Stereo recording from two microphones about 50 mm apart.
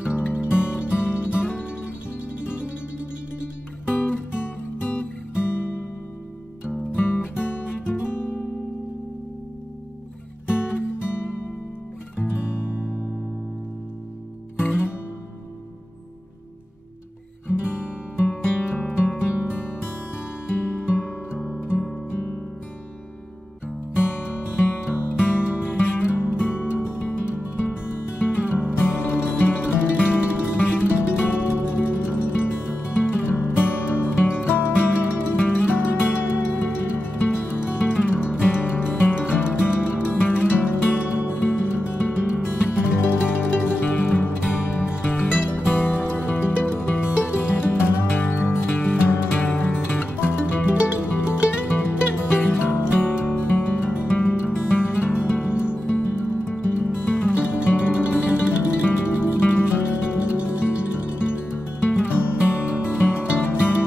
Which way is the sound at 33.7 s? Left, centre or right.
Left.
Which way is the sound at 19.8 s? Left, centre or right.
Left.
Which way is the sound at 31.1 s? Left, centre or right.
Left.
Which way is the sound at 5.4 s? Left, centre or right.
Left.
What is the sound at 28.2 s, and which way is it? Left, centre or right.
Music, left.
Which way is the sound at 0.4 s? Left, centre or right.
Right.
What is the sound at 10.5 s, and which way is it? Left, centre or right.
Music, left.